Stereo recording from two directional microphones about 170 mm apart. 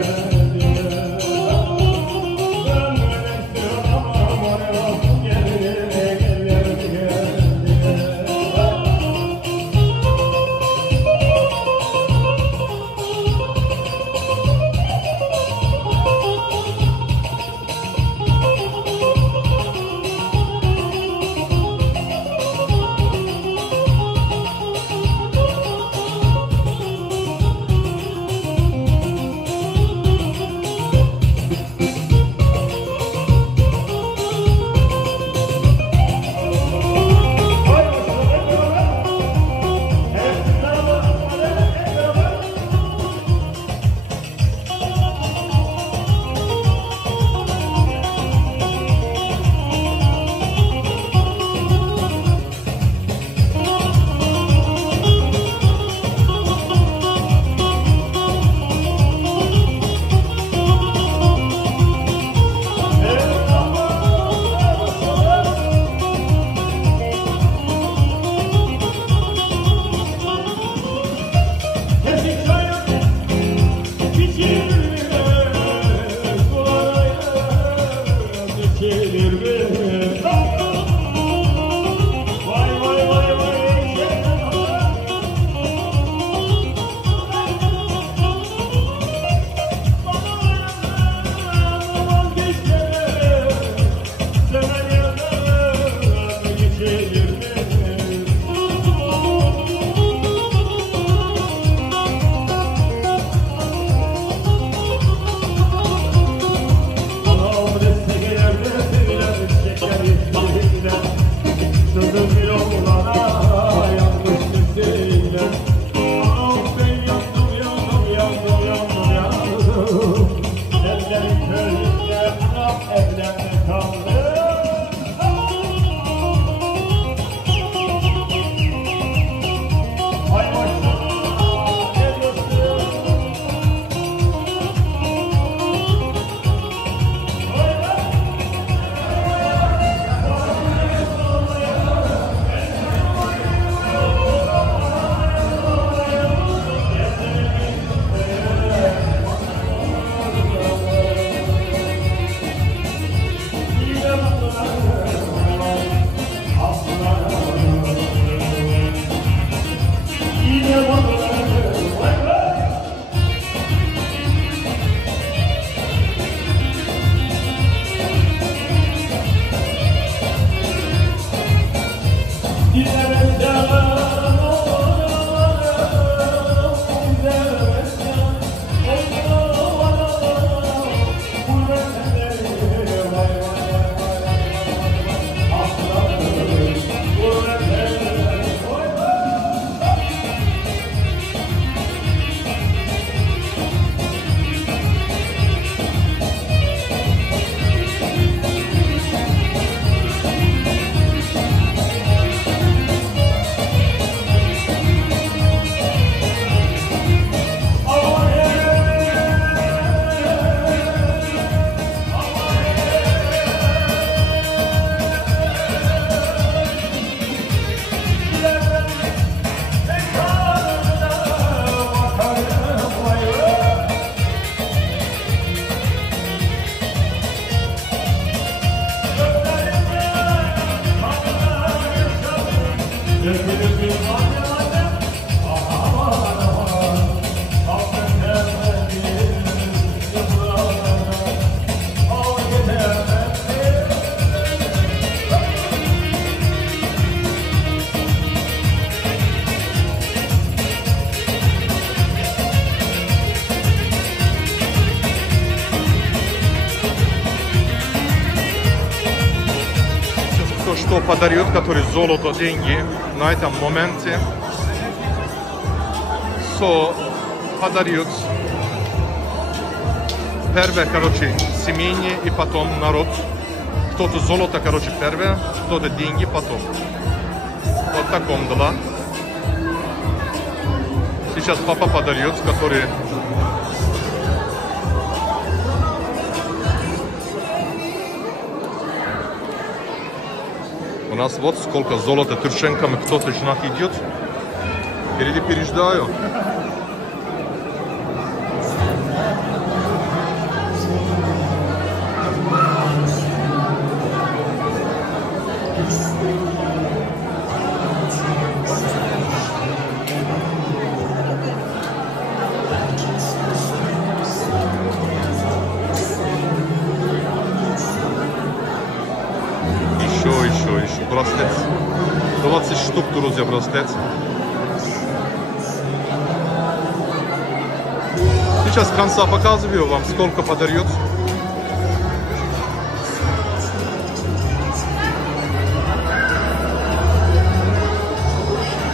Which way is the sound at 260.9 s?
Centre (ahead or behind).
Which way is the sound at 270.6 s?
5° right (ahead or behind).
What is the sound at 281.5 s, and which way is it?
A man's voice, centre (ahead or behind).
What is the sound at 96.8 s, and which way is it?
Music, 55° right (ahead or behind).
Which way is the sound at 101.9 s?
30° right (ahead or behind).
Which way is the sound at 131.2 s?
35° right (ahead or behind).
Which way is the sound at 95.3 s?
45° right (ahead or behind).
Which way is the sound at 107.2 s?
30° right (ahead or behind).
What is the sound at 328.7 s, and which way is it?
Speech, centre (ahead or behind).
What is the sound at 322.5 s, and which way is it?
Speech, centre (ahead or behind).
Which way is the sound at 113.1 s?
35° right (ahead or behind).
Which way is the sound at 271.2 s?
Centre (ahead or behind).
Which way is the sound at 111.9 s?
35° right (ahead or behind).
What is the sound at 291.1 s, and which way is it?
A man's voice, 5° right (ahead or behind).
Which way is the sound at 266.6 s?
Centre (ahead or behind).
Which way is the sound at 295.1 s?
5° left (ahead or behind).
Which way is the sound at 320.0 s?
Centre (ahead or behind).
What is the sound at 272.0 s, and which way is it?
A man's voice, centre (ahead or behind).